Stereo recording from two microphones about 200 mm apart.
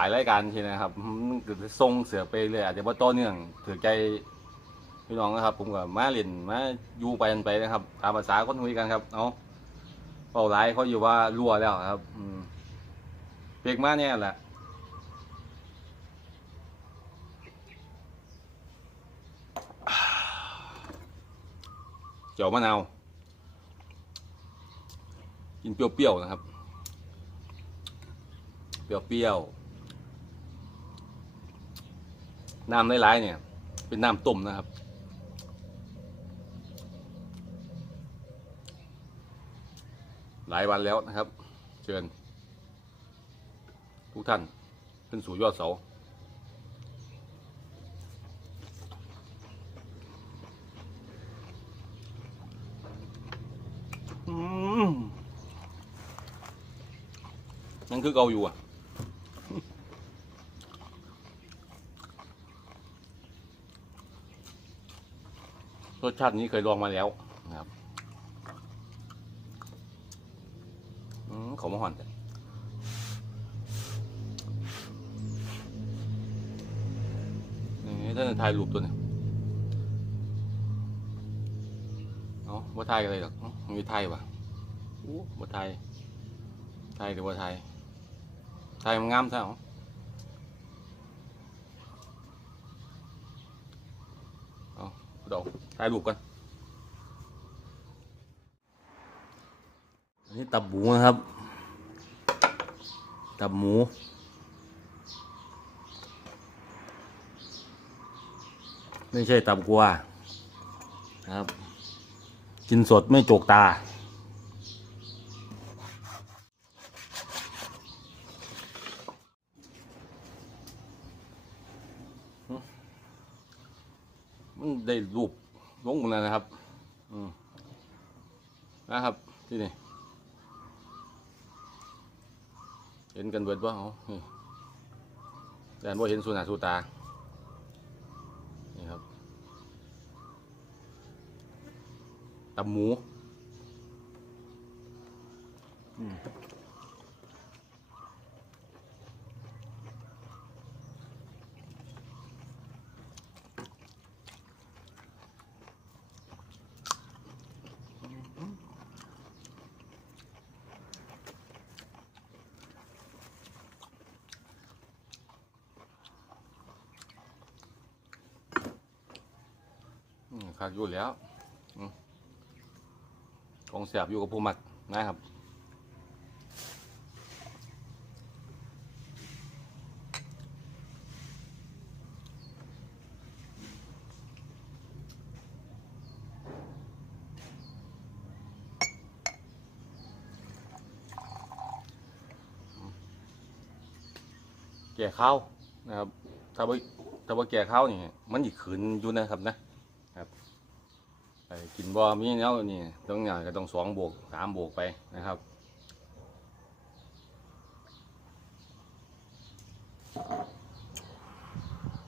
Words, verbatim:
หลายรายการใช่ไหมครับมันก็ทรงเสือไปเลยอาจจะว่าต่อเนื่องถือใจพี่น้องนะครับผมก็มาเล่นมาอยู่ไปกันไปนะครับตามภาษาคนคุยกันครับเอาเป่าไล่เขาอยู่ว่ารั่วแล้วครับเปียกมาเนี่ยแหละเจียวมะนาวกินเปรี้ยวๆนะครับเปรี้ยวๆน้ำหลายๆเนี่ยเป็นน้ำต้มนะครับหลายวันแล้วนะครับเชิญทุกท่านขึ้นสู่ยอดเสานั่นคือเกาอยู่อ่ะรสชาตินี้เคยลองมาแล้วนะครับเขามาห่อนนี่ท่านถ่ายรูปตัวนี้เอาว่าถ่ายอะไรหรอกมีถ่ายวะโอ้ว่าถ่ายถ่ายหรือว่าถ่ายถ่ายมันงามใช่ไหมเอาเดี๋ยวถ่ายรูปกันอันนี้ตับหมูนะครับตับหมูไม่ใช่ตับกัวนะครับกินสดไม่โจกตามันได้รูปลงหมดแล้วนะครับอืมนะครับที่นี่เห็นกันเบิดว่าเขาแต่ว่าเห็นสูหน้าสูตานี่ครับตับหมูขาดอยู่แล้วของเสียบอยู่กับผู้หมักนะครับแก่ข้าวนะครับถ้าว่าถ้าว่าแก่ข้าวนี่มันอีกขืนอยู่นะครับนะครับกินบ่มีเนี้ยนี่ต้องงานก็ต้องสองบวกสามบวกไปนะครับ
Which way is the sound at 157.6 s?
Centre (ahead or behind).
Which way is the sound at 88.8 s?
Centre (ahead or behind).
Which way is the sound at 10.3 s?
5° right (ahead or behind).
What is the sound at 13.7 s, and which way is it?
Speech, 5° right (ahead or behind).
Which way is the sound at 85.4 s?
5° right (ahead or behind).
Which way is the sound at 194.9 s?
5° right (ahead or behind).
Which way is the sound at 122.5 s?
10° right (ahead or behind).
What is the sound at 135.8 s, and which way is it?
Speech, centre (ahead or behind).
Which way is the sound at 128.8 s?
Centre (ahead or behind).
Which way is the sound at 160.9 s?
5° right (ahead or behind).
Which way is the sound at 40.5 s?
10° right (ahead or behind).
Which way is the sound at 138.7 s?
Centre (ahead or behind).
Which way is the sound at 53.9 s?
5° right (ahead or behind).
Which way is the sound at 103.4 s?
10° left (ahead or behind).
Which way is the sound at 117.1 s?
Centre (ahead or behind).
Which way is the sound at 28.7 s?
Centre (ahead or behind).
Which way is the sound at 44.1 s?
5° right (ahead or behind).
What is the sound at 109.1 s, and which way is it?
Speech, 10° left (ahead or behind).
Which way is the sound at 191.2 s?
15° right (ahead or behind).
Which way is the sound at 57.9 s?
Centre (ahead or behind).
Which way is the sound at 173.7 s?
5° right (ahead or behind).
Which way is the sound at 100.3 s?
15° left (ahead or behind).